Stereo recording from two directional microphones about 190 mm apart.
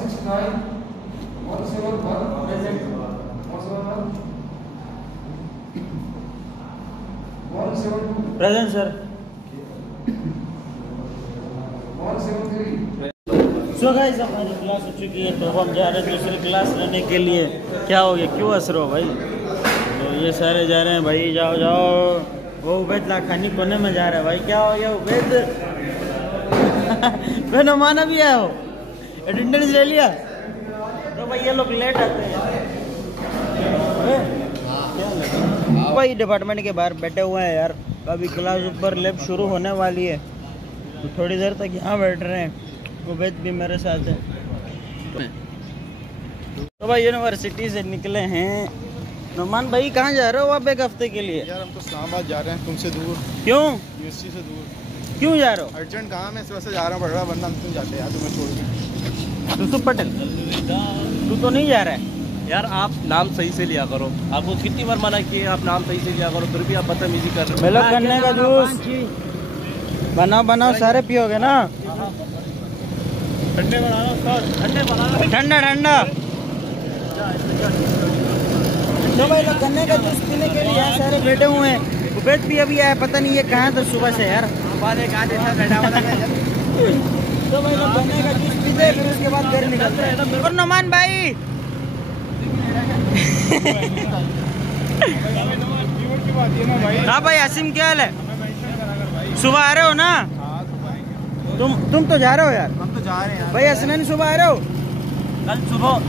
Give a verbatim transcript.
six nine one seven one present one seven one one seven two present sir one seven three। So guys हमारी class हो चुकी है तो हम जा रहे हैं दूसरी क्लास लेने के लिए। क्या हो गया, क्यों हंस रहे हो भाई? तो ये सारे जा रहे हैं भाई, जाओ जाओ। वो उबैद लाखानी कोने में जा रहा है भाई। क्या हो गया उबैद? मैंने माना भी है, हो अटेंडेंस ले लिया तो भाई ये लोग लेट आते हैं भाई। डिपार्टमेंट के बाहर बैठे हुए हैं यार, अभी क्लास ऊपर लैब शुरू होने वाली है तो थोड़ी देर तक यहाँ बैठ रहे हैं। उबैद भी मेरे साथ है। तो भाई यूनिवर्सिटी से निकले हैं। नोमान भाई कहाँ जा रहे हो आप एक हफ्ते के लिए? यार हम तो इस्लामाबाद जा रहे हैं, तुमसे दूर। क्यों? यूनिवर्सिटी से दूर। क्यों जा रहे हो? अर्जेंट काम है, इस वजह से जा रहा पड़ रहा, वरना हम तुम जाते यार तुम्हें छोड़ के। यूसुफ पटेल तू तो नहीं जा रहा है यार? आप नाम सही से लिया करो, आपको कितनी बार मना किए आप नाम सही से लिया करो, फिर भी आप बदतमीजी कर रहे हो। मेलो करने का जूस बनाओ बनाओ, सारे पियोगे ना? ठंडे बनाना, ठंडे बनाना, ठंडा ठंडा। तो भाई लोग गन्ने का जूस पीने के लिए यहाँ सारे बैठे हुए हैं। उबैद भी अभी आया, पता नहीं ये कहाँ था सुबह से यार। तो भाई लोग गन्ने का जूस पीते हैं, फिर उसके बाद घर निकलते हैं। और नोमान भाई हाँ भाई, आसिम क्या हाल है? सुबह आ रहे हो ना तुम? तुम तो जा रहे हो यार? हम तो जा रहे हैं भाई। हसनैन सुबह आ रहे हो? कल सुबह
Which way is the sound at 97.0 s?
10° left (ahead or behind).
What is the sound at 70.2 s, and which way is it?
Speech, 30° right (ahead or behind).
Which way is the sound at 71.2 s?
Centre (ahead or behind).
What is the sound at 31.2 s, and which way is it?
A man's voice, 15° left (ahead or behind).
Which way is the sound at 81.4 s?
25° left (ahead or behind).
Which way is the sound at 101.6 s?
20° right (ahead or behind).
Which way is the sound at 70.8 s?
10° right (ahead or behind).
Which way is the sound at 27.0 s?
25° left (ahead or behind).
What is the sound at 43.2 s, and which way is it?
Speech, 25° right (ahead or behind).